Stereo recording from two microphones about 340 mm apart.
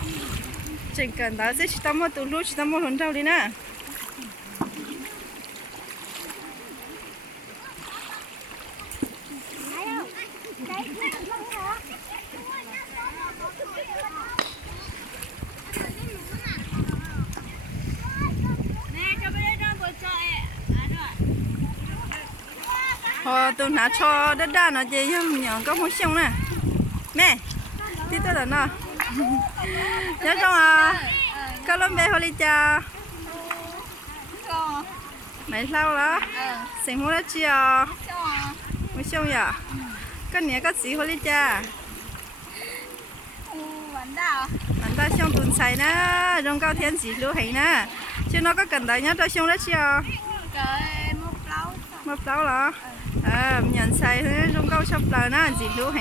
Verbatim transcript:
chừng cần ta sẽ tắm một tủ lúa tắm một hòn trâu đi nè họ tụi nó cho đất đá nó chơi không nhở có mối xong nè mẹ tí tới là nó nhớ không à có lắm bé hồi cha mấy lâu đó sinh hoạt chi à mối xong vậy cái này có gì hồi cha bạn ta xong tuần sai nè trong cao thiên chỉ lưu hành nè chứ nó có cần tới nhớ cho xong đó chi à một lâu là à nhận sai trong câu sắp lời nó gì lưu hành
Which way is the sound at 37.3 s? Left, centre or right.
Centre.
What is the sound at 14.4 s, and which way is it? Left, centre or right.
Chop, right.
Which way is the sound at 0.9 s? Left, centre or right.
Centre.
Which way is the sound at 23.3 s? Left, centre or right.
Centre.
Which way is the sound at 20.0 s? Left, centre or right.
Right.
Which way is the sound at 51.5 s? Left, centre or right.
Centre.